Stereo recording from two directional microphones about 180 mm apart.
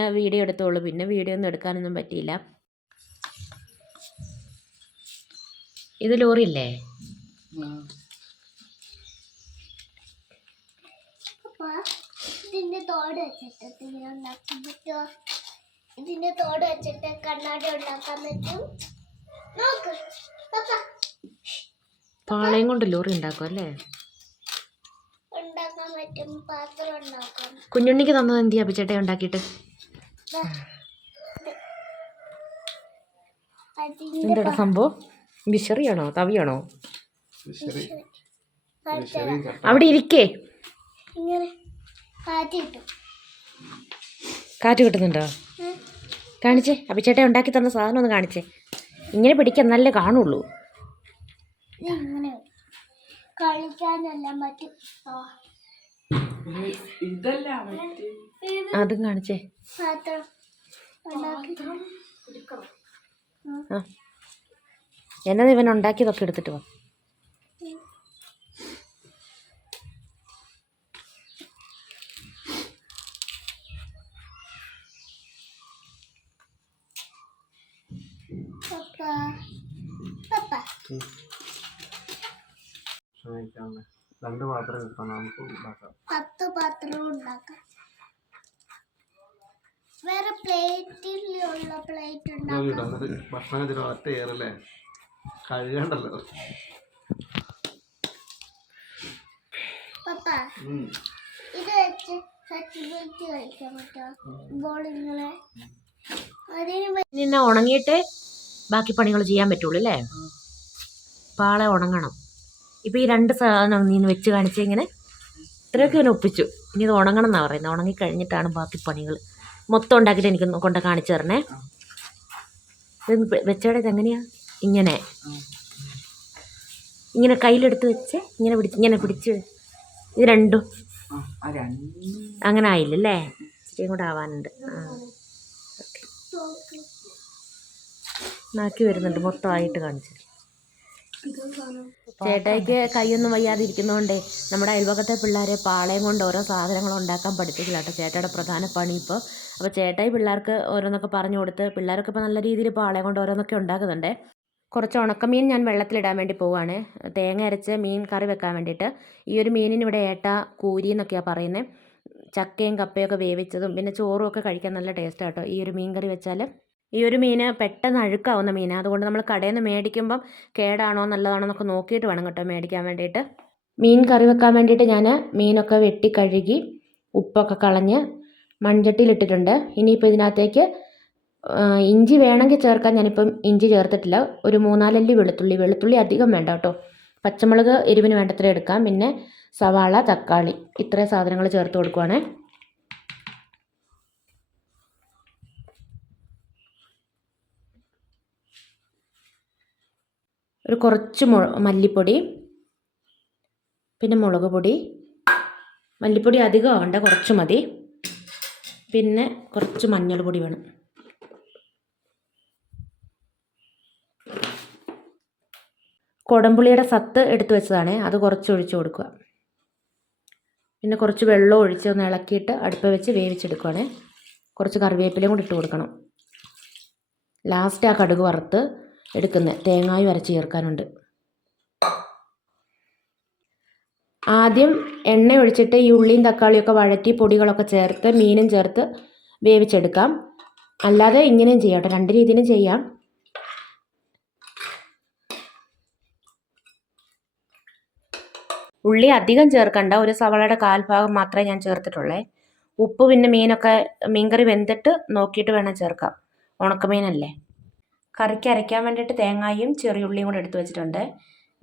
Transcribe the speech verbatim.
Video എടുത്തോളൂ. പിന്നെ video ഒന്നും എടുക്കാനൊന്നും പറ്റിയില്ല. ഇത് ലോറിയല്ലേ? ഇതിന്റെ തോട് വെച്ചിട്ട് ഇതിന്റെ തോട് വെച്ചിട്ട് കണ്ണാടി ഉണ്ടാക്കാൻ പറ്റും. പാളയം കൊണ്ട് ലോറി ഉണ്ടാക്കും അല്ലേ? ഉണ്ടാക്കാൻ പറ്റും. പാത്രം ഉണ്ടാക്കാം. കുഞ്ഞുണ്ണിക്ക് തന്നത് എന്തിയാ അപ്പിച്ചേട്ട ഉണ്ടാക്കിയിട്ട്? എന്താ സംഭവം? വിശറിയാണോ തവിയാണോ? അവിടെ ഇരിക്കേ. കാറ്റ് കിട്ടുന്നുണ്ടോ? കാണിച്ചേ. അപ്പിച്ചേട്ട ഉണ്ടാക്കി തന്ന സാധനം ഒന്ന് കാണിച്ചേ. ഇങ്ങനെ പിടിക്കാൻ നല്ല കാണുള്ളൂ. അതും കാണിച്ചേ. ആ എന്നാ ഇവൻ ഉണ്ടാക്കിയതൊക്കെ എടുത്തിട്ട് വാ. രണ്ട് പാത്രം കിട്ടാം. നമുക്ക് ഉണ്ടാക്കാം. പത്ത് പാത്രവും ഉണ്ടാക്കാം. വേറെ പ്ലേറ്റിലുള്ള പ്ലേറ്റ് ഉണ്ടാക്കാം. ഭക്ഷണം ഒറ്റ ഏറല്ലേ കഴുകണ്ടല്ലോ. പപ്പ ഇത് വെച്ച് സർട്ടിഫിക്കറ്റ് കഴിക്കാൻ പറ്റുമോ? ബോളിങ്ങളെ അതിന് ഉണങ്ങിയിട്ട് ബാക്കി പണികൾ ചെയ്യാൻ പറ്റുള്ളൂ അല്ലേ? പാള ഉണങ്ങണം. ഇപ്പം ഈ രണ്ട് സാധനം നീ വെച്ച് കാണിച്ച ഇങ്ങനെ ഇത്രയൊക്കെ ഇങ്ങനെ ഒപ്പിച്ചു. ഇനി ഇത് ഉണങ്ങണം എന്നാണ് പറയുന്നത്. ഉണങ്ങി കഴിഞ്ഞിട്ടാണ് ബാക്കി പണികൾ മൊത്തം ഉണ്ടാക്കിയിട്ട് എനിക്ക് കൊണ്ട് കാണിച്ചു തരണേ. ഇത് വെച്ചോടെ ഇതെങ്ങനെയാ? ഇങ്ങനെ ഇങ്ങനെ കയ്യിലെടുത്ത് വെച്ച് ഇങ്ങനെ പിടിച്ച് ഇങ്ങനെ പിടിച്ച് ഇത് രണ്ടും അങ്ങനെ ആയില്ലല്ലേ? ഇച്ചിരിയും കൂടെ ആവാനുണ്ട്. ആ ഓക്കെ നാക്കി വരുന്നുണ്ട്. മൊത്തമായിട്ട് കാണിച്ചു. ചേട്ടായിക്ക് കൈയൊന്നും വയ്യാതെ ഇരിക്കുന്നതുകൊണ്ടേ നമ്മുടെ അയൽവക്കത്തെ പിള്ളേരെ പാളയം കൊണ്ട് ഓരോ സാധനങ്ങൾ ഉണ്ടാക്കാൻ പഠിപ്പിക്കില്ല കേട്ടോ. ചേട്ടായുടെ പ്രധാന പണി ഇപ്പോൾ. അപ്പോൾ ചേട്ടായി പിള്ളേർക്ക് ഓരോന്നൊക്കെ പറഞ്ഞു കൊടുത്ത് പിള്ളേരൊക്കെ ഇപ്പോൾ നല്ല രീതിയിൽ പാളയം കൊണ്ട് ഓരോന്നൊക്കെ ഉണ്ടാക്കുന്നുണ്ട്. കുറച്ച് ഉണക്കമീൻ ഞാൻ വെള്ളത്തിലിടാൻ വേണ്ടി പോവുകയാണ്. തേങ്ങ അരച്ച് മീൻ കറി വെക്കാൻ വേണ്ടിയിട്ട്. ഈ ഒരു മീനിന് ഇവിടെ ഏട്ട കൂരി എന്നൊക്കെയാണ് പറയുന്നത്. ചക്കയും കപ്പയൊക്കെ വേവിച്ചതും പിന്നെ ചോറും ഒക്കെ കഴിക്കാൻ നല്ല ടേസ്റ്റ് കേട്ടോ ഈ ഒരു മീൻ കറി വെച്ചാൽ. ഈ ഒരു മീൻ പെട്ടെന്ന് അഴുക്കാവുന്ന മീനാണ്. അതുകൊണ്ട് നമ്മൾ കടയിൽ നിന്ന് മേടിക്കുമ്പം കേടാണോ നല്ലതാണോ എന്നൊക്കെ നോക്കിയിട്ട് വേണം കേട്ടോ മേടിക്കാൻ വേണ്ടിയിട്ട്. മീൻ കറി വെക്കാൻ വേണ്ടിയിട്ട് ഞാൻ മീനൊക്കെ വെട്ടി കഴുകി ഉപ്പൊക്കെ കളഞ്ഞ് മൺചട്ടിയിലിട്ടിട്ടുണ്ട്. ഇനിയിപ്പോൾ ഇതിനകത്തേക്ക് ഇഞ്ചി വേണമെങ്കിൽ ചേർക്കാൻ ഞാനിപ്പം ഇഞ്ചി ചേർത്തിട്ടില്ല. ഒരു മൂന്നാലല്ലി വെളുത്തുള്ളി. വെളുത്തുള്ളി അധികം വേണ്ട കേട്ടോ. പച്ചമുളക് എരിവിന് വേണ്ടത്ര എടുക്കാം. പിന്നെ സവാള, തക്കാളി ഇത്രയും സാധനങ്ങൾ ചേർത്ത് കൊടുക്കുവാണേ. ഒരു കുറച്ച് മു മല്ലിപ്പൊടി പിന്നെ മുളക് പൊടി. മല്ലിപ്പൊടി അധികം ആവണ്ട, കുറച്ച് മതി. പിന്നെ കുറച്ച് മഞ്ഞൾ പൊടി വേണം. കുടംപുളിയുടെ സത്ത് എടുത്തു വെച്ചതാണ്, അത് കുറച്ച് ഒഴിച്ച് കൊടുക്കുക. പിന്നെ കുറച്ച് വെള്ളം ഒഴിച്ച് ഒന്ന് ഇളക്കിയിട്ട് അടുപ്പ് വെച്ച് വേവിച്ചെടുക്കുകയാണ്. കുറച്ച് കറിവേപ്പിലയും കൂടി ഇട്ട് കൊടുക്കണം. ലാസ്റ്റ് ആ കടുക് വറുത്ത് എടുക്കുന്നത് തേങ്ങായും അരച്ച് ചേർക്കാനുണ്ട്. ആദ്യം എണ്ണ ഒഴിച്ചിട്ട് ഈ ഉള്ളിയും തക്കാളിയൊക്കെ വഴറ്റി പൊടികളൊക്കെ ചേർത്ത് മീനും ചേർത്ത് വേവിച്ചെടുക്കാം. അല്ലാതെ ഇങ്ങനെയും ചെയ്യാം കേട്ടോ, രണ്ട് രീതിയിലും ചെയ്യാം. ഉള്ളി അധികം ചേർക്കണ്ട, ഒരു സവാളയുടെ കാൽഭാഗം മാത്രമേ ഞാൻ ചേർത്തിട്ടുള്ളേ. ഉപ്പ് പിന്നെ മീനൊക്കെ മീൻകറി വെന്തിട്ട് നോക്കിയിട്ട് വേണം ചേർക്കാം, ഉണക്കമീനല്ലേ. കറിക്ക് അരയ്ക്കാൻ വേണ്ടിയിട്ട് തേങ്ങായും ചെറിയുള്ളിയും കൂടെ എടുത്ത് വെച്ചിട്ടുണ്ട്.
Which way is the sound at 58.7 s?
5° left (ahead or behind).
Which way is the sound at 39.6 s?
5° left (ahead or behind).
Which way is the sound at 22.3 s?
5° left (ahead or behind).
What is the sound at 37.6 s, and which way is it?
Speech, 45° right (ahead or behind).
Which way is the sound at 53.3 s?
20° right (ahead or behind).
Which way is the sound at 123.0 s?
Centre (ahead or behind).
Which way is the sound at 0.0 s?
25° left (ahead or behind).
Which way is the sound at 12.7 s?
40° right (ahead or behind).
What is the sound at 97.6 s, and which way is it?
Finger snapping, 25° right (ahead or behind).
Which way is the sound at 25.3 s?
45° right (ahead or behind).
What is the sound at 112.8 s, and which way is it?
Speech, centre (ahead or behind).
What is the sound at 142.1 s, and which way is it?
Speech, 20° left (ahead or behind).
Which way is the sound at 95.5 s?
20° left (ahead or behind).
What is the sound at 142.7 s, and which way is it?
A woman's voice, 20° left (ahead or behind).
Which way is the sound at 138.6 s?
Centre (ahead or behind).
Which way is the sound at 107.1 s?
5° left (ahead or behind).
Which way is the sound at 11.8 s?
15° right (ahead or behind).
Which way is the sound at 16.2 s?
55° right (ahead or behind).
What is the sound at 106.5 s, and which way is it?
A child's voice, 65° right (ahead or behind).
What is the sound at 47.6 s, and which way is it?
Speech, 5° left (ahead or behind).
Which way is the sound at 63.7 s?
5° left (ahead or behind).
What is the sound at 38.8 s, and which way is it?
A child's voice, 15° right (ahead or behind).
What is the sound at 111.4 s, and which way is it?
Cricket, 10° left (ahead or behind).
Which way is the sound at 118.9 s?
Centre (ahead or behind).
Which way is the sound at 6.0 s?
Centre (ahead or behind).